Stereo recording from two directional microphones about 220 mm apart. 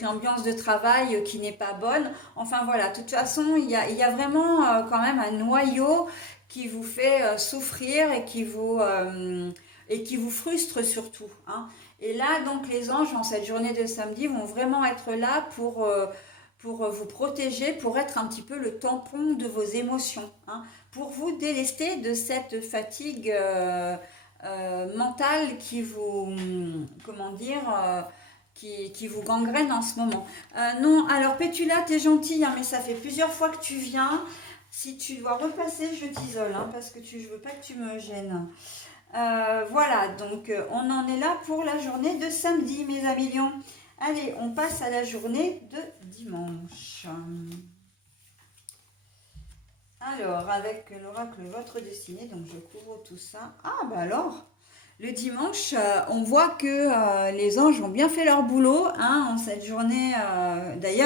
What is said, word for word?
une ambiance de travail qui n'est pas bonne. Enfin voilà, de toute façon, il y a, il y a vraiment euh, quand même un noyau qui vous fait euh, souffrir et qui vous, euh, et qui vous frustre surtout, hein. Et là, donc, les anges, en cette journée de samedi, vont vraiment être là pour, euh, pour vous protéger, pour être un petit peu le tampon de vos émotions, hein, pour vous délester de cette fatigue euh, euh, mentale qui vous, comment dire, euh, qui, qui vous gangrène en ce moment. Euh, non, alors Pétula, t'es gentille, hein, mais ça fait plusieurs fois que tu viens. Si tu dois repasser, je t'isole, hein, parce que tu, je ne veux pas que tu me gênes. Euh, voilà, donc euh, on en est là pour la journée de samedi, mes amis lions. Allez, on passe à la journée de dimanche. Alors, avec l'oracle Votre Destinée, donc je couvre tout ça. Ah, bah alors, le dimanche, euh, on voit que euh, les anges ont bien fait leur boulot, hein, en cette journée. Euh, d'ailleurs,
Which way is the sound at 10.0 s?
40° left (ahead or behind).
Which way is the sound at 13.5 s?
45° left (ahead or behind).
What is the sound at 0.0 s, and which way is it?
A woman's voice, 45° left (ahead or behind).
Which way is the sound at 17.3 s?
45° left (ahead or behind).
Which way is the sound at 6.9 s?
45° left (ahead or behind).